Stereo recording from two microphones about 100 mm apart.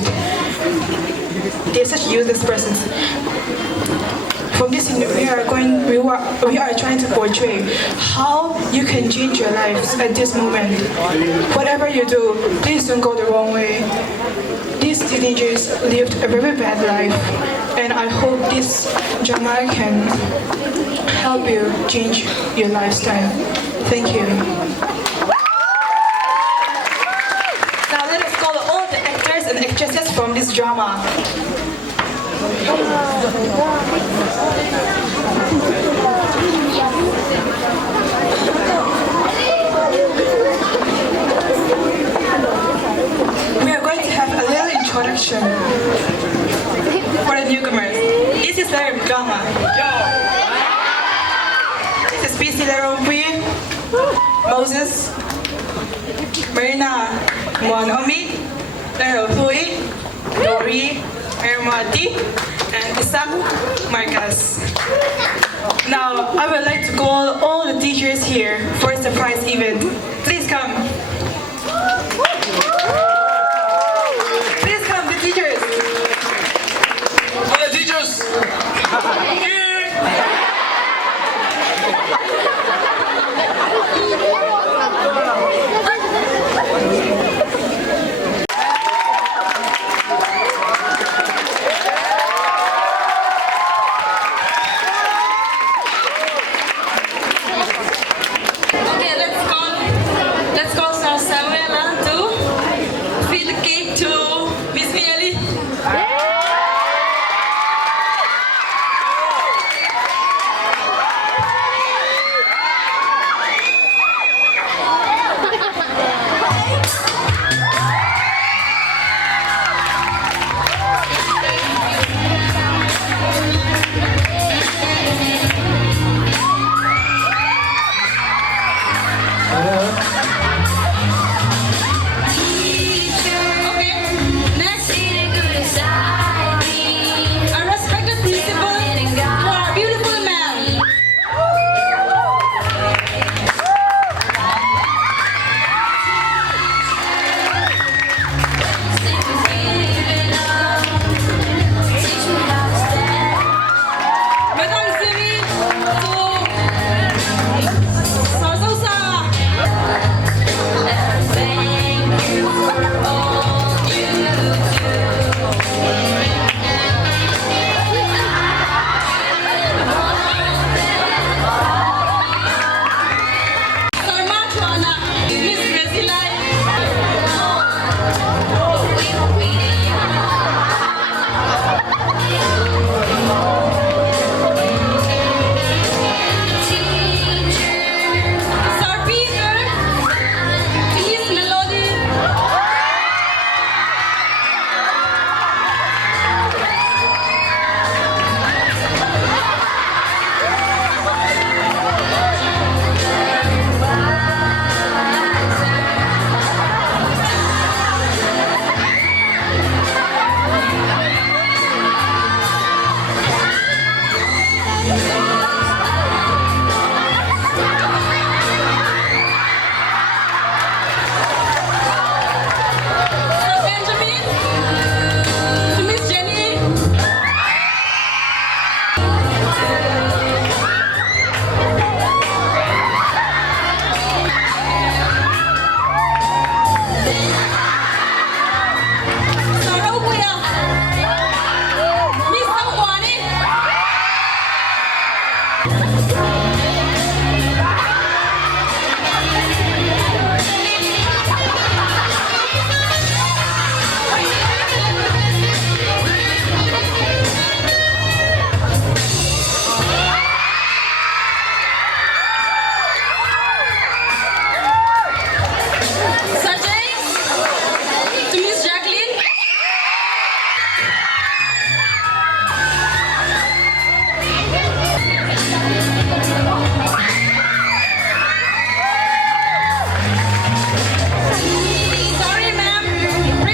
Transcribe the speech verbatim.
They're such useless persons. From this unit, we are going. We are, we are trying to portray how you can change your lives at this moment. Whatever you do, please don't go the wrong way. These teenagers lived a very bad life, and I hope this drama can help you change your lifestyle. Thank you. Now let us call all the actors and actresses from this drama. We are going to have a little introduction for the newcomers. This is their drama. This is P C Lerompi, Moses, Marina, Moanomi, Lerothui, Dori, Ermati, and Isaac Marcus. Now, I would like to call all the teachers here for a surprise event. Please come. Please come, the teachers. All the teachers.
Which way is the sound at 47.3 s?
15° right (ahead or behind).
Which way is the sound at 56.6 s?
15° right (ahead or behind).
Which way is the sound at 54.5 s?
15° right (ahead or behind).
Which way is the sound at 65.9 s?
15° right (ahead or behind).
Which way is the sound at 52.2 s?
15° right (ahead or behind).